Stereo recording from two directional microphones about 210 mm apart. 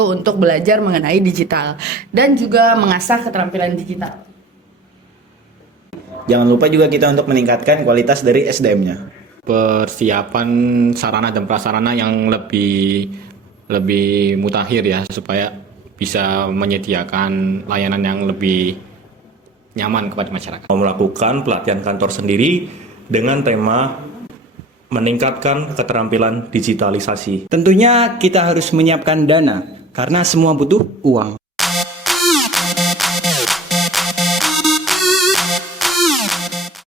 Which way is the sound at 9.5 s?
40° right (ahead or behind).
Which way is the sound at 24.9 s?
35° right (ahead or behind).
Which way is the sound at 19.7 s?
40° right (ahead or behind).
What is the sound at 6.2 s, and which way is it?
Speech, 50° right (ahead or behind).